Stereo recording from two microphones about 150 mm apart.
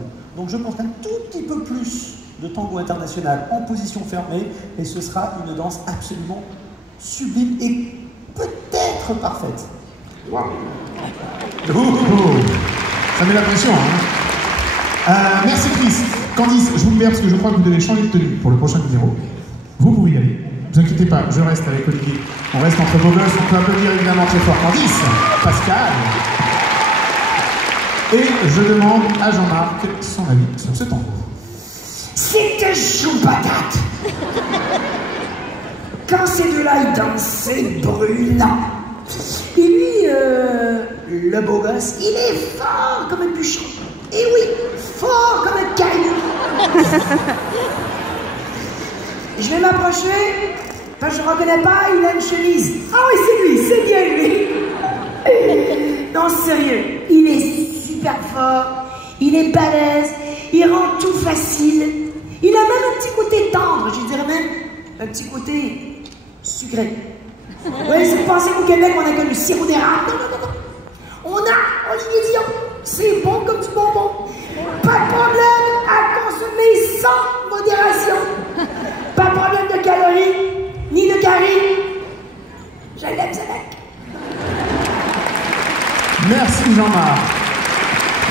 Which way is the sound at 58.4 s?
10° right (ahead or behind).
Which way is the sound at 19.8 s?
25° right (ahead or behind).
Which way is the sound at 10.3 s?
30° right (ahead or behind).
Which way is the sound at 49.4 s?
20° right (ahead or behind).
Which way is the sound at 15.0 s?
25° right (ahead or behind).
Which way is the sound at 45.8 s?
25° right (ahead or behind).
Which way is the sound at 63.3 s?
20° right (ahead or behind).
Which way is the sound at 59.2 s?
10° right (ahead or behind).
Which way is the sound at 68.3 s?
25° right (ahead or behind).